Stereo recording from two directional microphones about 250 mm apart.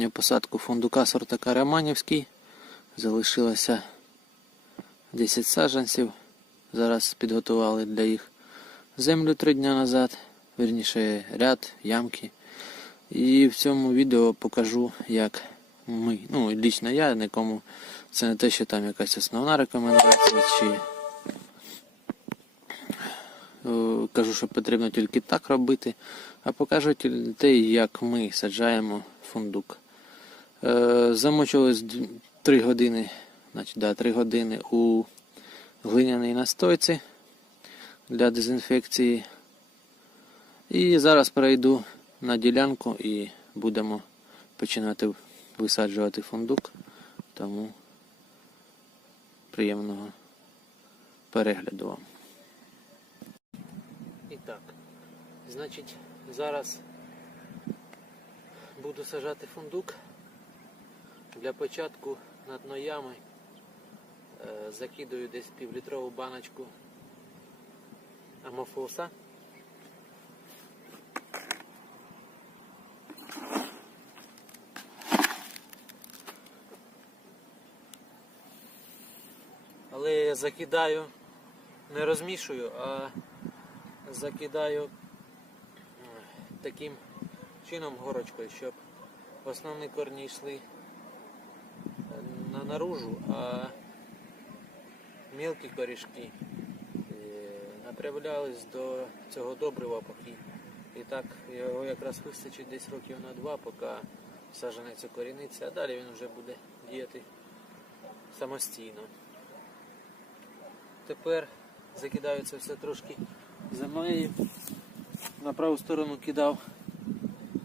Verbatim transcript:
Посадку фундука сорта Караманівський. Залишилося десять саджанців. Зараз підготували для їх землю три дні назад. Вірніше ряд, ямки. І в цьому відео покажу, як ми, ну лично я, нікому, це не те, що там якась основна рекомендація, чи о, кажу, що потрібно тільки так робити, а покажу те, як ми саджаємо фундук. Е, замочилось три години, значить, да, три години у глиняній настойці для дезінфекції. І зараз перейду на ділянку і будемо починати висаджувати фундук. Тому приємного перегляду вам. І так, значить, зараз буду саджати фундук. Для початку на дно ями е, закидаю десь півлітрову баночку амофоса. Але я закидаю, не розмішую, а закидаю таким чином горочкою, щоб основні корні йшли на наружу, а мілкі корішки направлялись до цього добрива поки. І так його якраз вистачить десь років на два, поки саджанець укоріниться, а далі він вже буде діяти самостійно. Тепер закидаю це все трошки землею. На праву сторону кидав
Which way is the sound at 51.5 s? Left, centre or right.
Centre.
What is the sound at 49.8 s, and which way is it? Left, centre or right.
Speech, centre.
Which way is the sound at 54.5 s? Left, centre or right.
Centre.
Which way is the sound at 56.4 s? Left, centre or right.
Centre.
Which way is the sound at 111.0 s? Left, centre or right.
Centre.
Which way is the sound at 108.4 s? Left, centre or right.
Centre.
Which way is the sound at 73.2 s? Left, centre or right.
Centre.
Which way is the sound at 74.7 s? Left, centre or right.
Centre.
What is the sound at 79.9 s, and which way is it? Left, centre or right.
Speech, centre.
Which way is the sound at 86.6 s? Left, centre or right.
Centre.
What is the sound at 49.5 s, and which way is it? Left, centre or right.
Speech, centre.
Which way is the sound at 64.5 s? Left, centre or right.
Centre.